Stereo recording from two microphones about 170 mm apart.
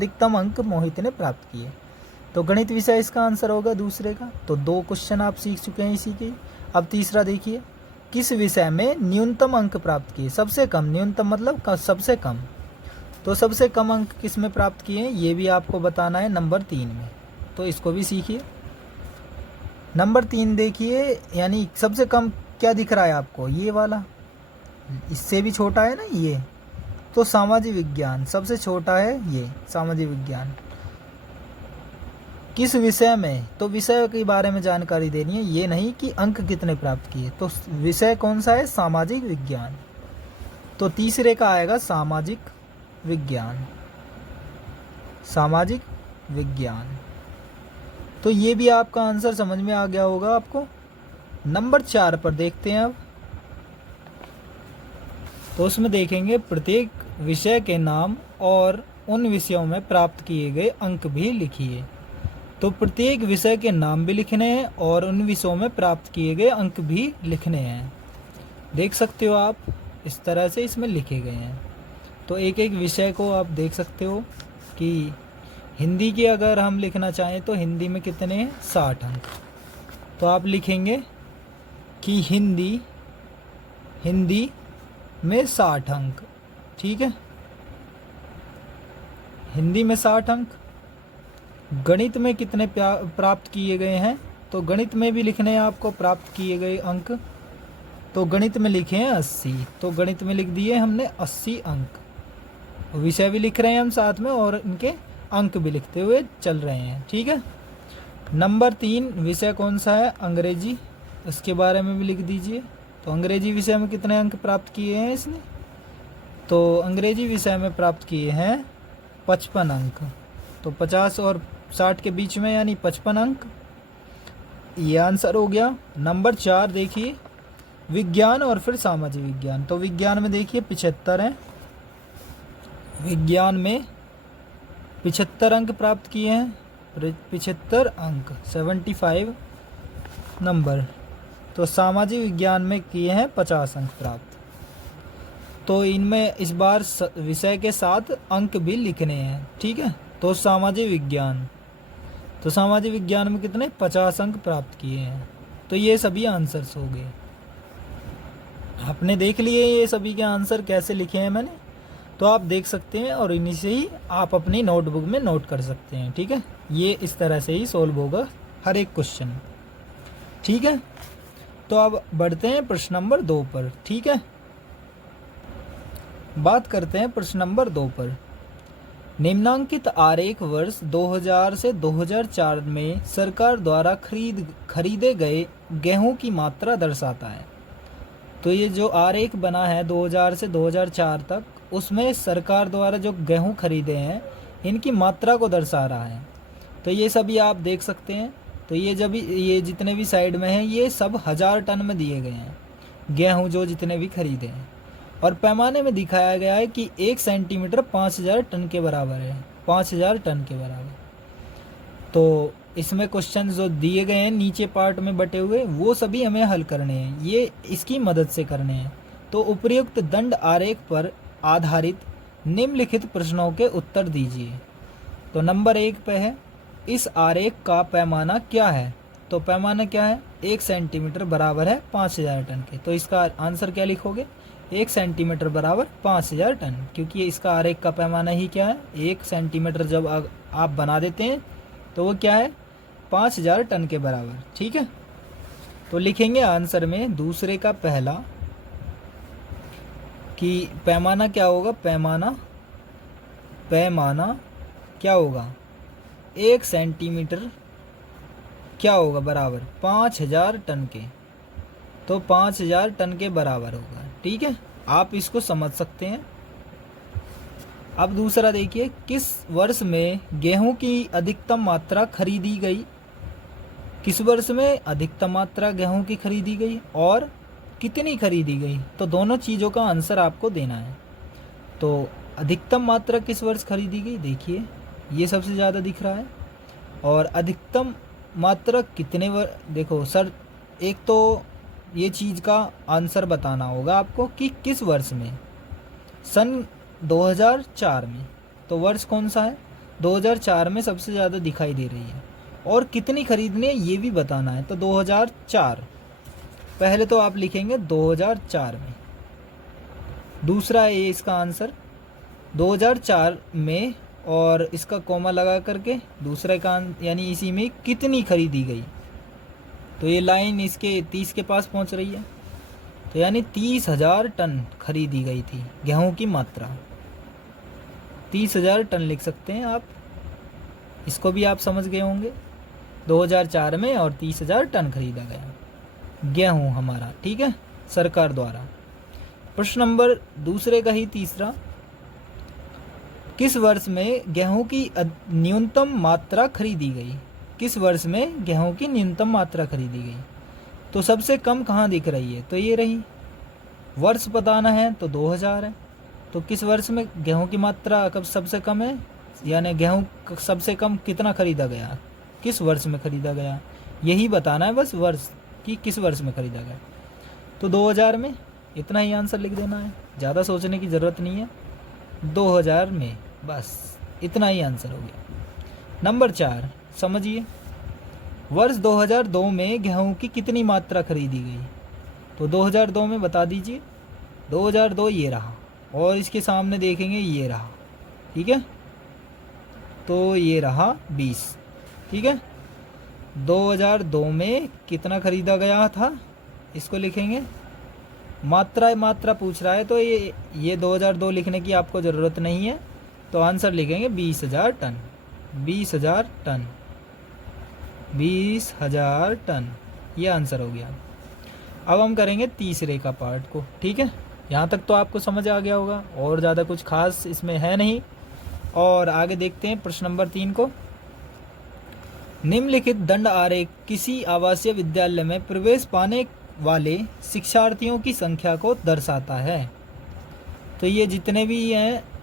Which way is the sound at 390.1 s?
45° left (ahead or behind).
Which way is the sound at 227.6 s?
35° left (ahead or behind).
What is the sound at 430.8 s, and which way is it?
Speech, 40° left (ahead or behind).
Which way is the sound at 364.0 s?
35° left (ahead or behind).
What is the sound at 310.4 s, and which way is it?
Speech, 35° left (ahead or behind).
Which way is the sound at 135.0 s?
30° left (ahead or behind).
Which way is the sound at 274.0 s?
35° left (ahead or behind).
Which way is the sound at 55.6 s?
35° left (ahead or behind).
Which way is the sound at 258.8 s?
35° left (ahead or behind).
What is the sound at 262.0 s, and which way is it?
Speech, 35° left (ahead or behind).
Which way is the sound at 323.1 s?
35° left (ahead or behind).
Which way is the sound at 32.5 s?
25° left (ahead or behind).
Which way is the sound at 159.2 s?
25° left (ahead or behind).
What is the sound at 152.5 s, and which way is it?
Speech, 35° left (ahead or behind).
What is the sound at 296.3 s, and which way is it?
Speech, 35° left (ahead or behind).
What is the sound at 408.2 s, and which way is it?
Speech, 40° left (ahead or behind).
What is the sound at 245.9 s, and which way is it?
Speech, 35° left (ahead or behind).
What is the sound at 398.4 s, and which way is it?
Speech, 35° left (ahead or behind).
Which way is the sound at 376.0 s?
35° left (ahead or behind).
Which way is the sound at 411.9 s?
40° left (ahead or behind).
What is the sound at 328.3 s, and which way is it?
Speech, 35° left (ahead or behind).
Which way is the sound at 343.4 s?
35° left (ahead or behind).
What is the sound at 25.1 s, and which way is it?
Speech, 20° left (ahead or behind).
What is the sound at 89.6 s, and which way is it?
A man's voice, 30° left (ahead or behind).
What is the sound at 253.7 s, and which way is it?
Speech, 35° left (ahead or behind).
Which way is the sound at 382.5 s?
35° left (ahead or behind).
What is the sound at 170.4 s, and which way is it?
Speech, 35° left (ahead or behind).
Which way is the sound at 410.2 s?
40° left (ahead or behind).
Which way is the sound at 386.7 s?
40° left (ahead or behind).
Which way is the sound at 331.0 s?
35° left (ahead or behind).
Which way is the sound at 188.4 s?
35° left (ahead or behind).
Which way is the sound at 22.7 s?
20° left (ahead or behind).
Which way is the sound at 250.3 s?
40° left (ahead or behind).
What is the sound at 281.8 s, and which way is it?
Speech, 35° left (ahead or behind).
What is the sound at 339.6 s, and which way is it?
Speech, 35° left (ahead or behind).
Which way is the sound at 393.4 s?
40° left (ahead or behind).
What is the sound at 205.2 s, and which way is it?
Speech, 35° left (ahead or behind).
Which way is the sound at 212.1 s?
35° left (ahead or behind).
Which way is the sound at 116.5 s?
30° left (ahead or behind).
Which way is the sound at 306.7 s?
35° left (ahead or behind).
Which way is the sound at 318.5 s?
35° left (ahead or behind).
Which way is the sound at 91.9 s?
30° left (ahead or behind).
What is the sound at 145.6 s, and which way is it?
Speech, 35° left (ahead or behind).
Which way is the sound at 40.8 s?
20° left (ahead or behind).